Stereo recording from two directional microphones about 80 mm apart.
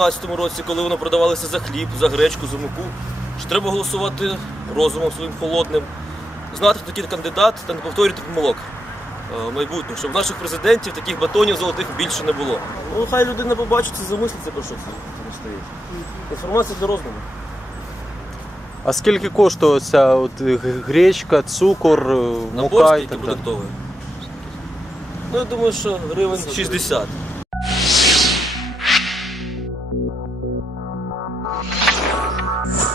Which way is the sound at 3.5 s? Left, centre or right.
Centre.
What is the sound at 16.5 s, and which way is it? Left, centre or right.
Speech, left.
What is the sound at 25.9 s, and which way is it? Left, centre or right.
Speech, centre.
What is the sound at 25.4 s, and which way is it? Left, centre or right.
Speech, centre.